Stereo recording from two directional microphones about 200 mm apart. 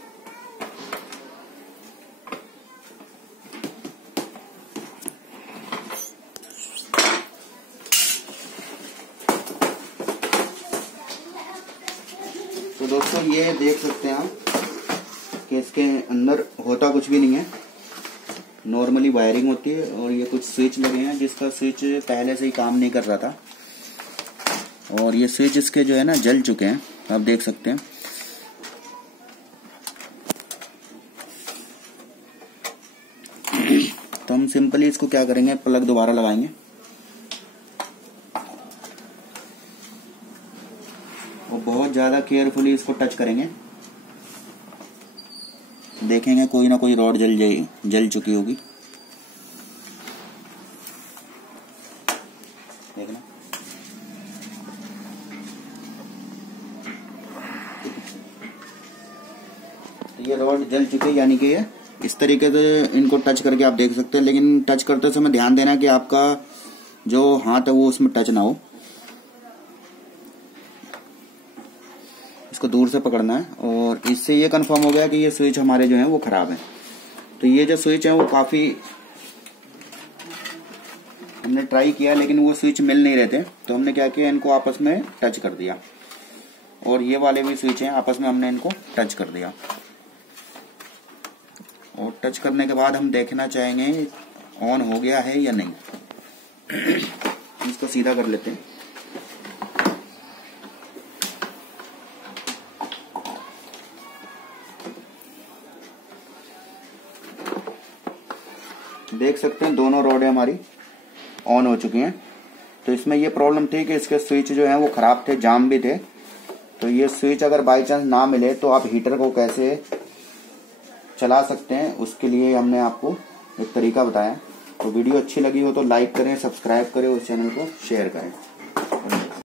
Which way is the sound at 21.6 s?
45° left (ahead or behind).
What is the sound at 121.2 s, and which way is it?
Speech, 25° left (ahead or behind).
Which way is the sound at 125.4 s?
40° left (ahead or behind).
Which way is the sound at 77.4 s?
45° left (ahead or behind).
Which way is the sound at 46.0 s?
40° left (ahead or behind).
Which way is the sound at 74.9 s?
30° left (ahead or behind).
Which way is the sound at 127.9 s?
50° left (ahead or behind).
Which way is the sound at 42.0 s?
50° left (ahead or behind).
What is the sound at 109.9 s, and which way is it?
Speech, 45° left (ahead or behind).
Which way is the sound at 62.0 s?
40° left (ahead or behind).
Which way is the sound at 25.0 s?
70° left (ahead or behind).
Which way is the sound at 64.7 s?
30° left (ahead or behind).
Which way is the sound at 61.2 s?
50° left (ahead or behind).